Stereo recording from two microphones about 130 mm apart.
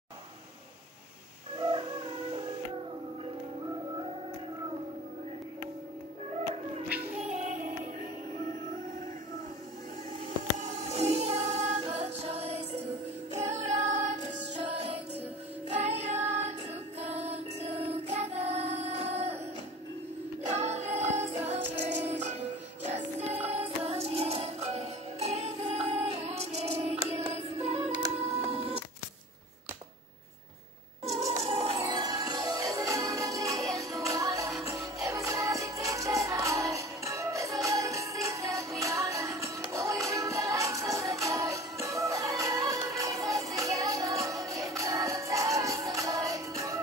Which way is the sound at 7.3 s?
75° right (ahead or behind).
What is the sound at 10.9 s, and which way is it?
Music, 55° right (ahead or behind).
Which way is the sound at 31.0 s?
50° right (ahead or behind).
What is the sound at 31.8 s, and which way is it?
Music, 30° right (ahead or behind).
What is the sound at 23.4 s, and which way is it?
Music, 50° right (ahead or behind).